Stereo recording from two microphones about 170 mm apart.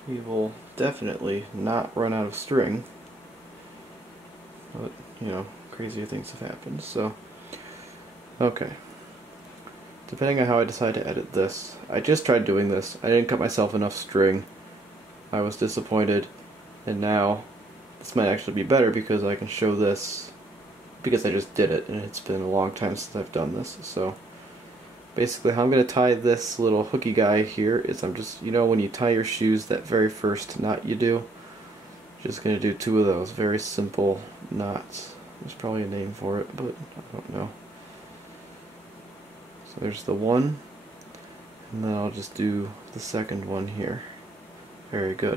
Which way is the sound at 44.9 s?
20° right (ahead or behind).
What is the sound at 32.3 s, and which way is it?
Speech, 20° right (ahead or behind).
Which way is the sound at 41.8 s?
20° right (ahead or behind).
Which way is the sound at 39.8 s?
25° right (ahead or behind).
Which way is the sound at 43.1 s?
20° right (ahead or behind).